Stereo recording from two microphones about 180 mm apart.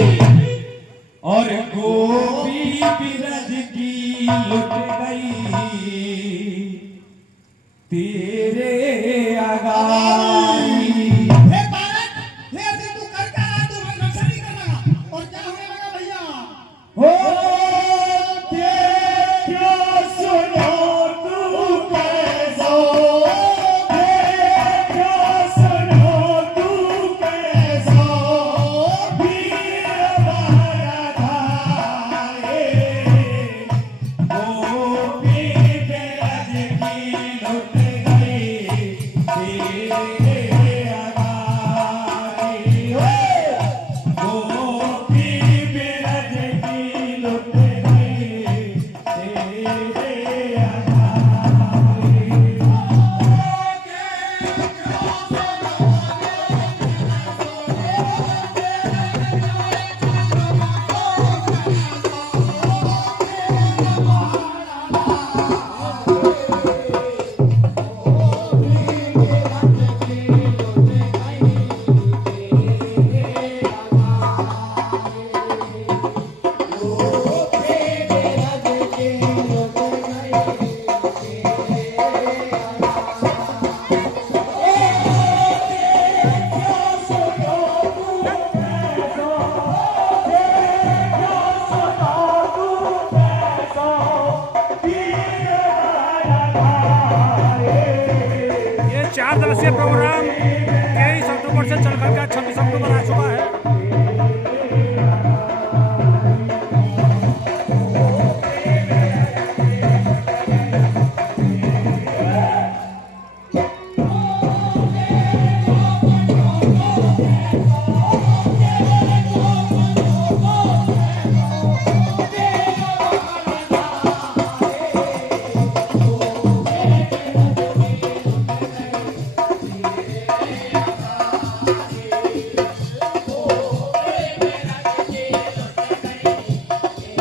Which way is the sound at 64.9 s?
25° left (ahead or behind).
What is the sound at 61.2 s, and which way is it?
Music, 20° right (ahead or behind).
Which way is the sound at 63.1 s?
20° left (ahead or behind).